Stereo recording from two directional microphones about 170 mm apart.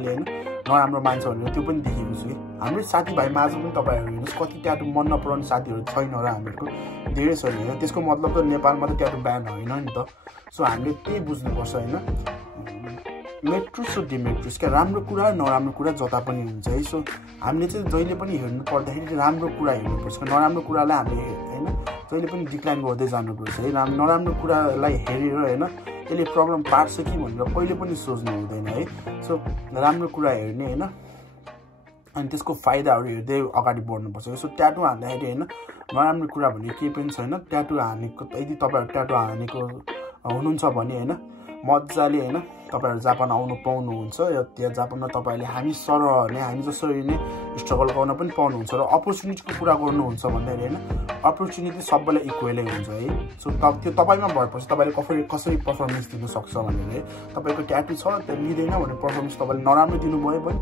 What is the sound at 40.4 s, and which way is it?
Speech, 15° right (ahead or behind).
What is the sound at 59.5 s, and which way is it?
Speech, 15° right (ahead or behind).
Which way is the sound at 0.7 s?
20° right (ahead or behind).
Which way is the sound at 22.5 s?
15° right (ahead or behind).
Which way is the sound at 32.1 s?
15° right (ahead or behind).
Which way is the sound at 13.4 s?
10° right (ahead or behind).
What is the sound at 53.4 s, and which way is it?
Speech, 15° right (ahead or behind).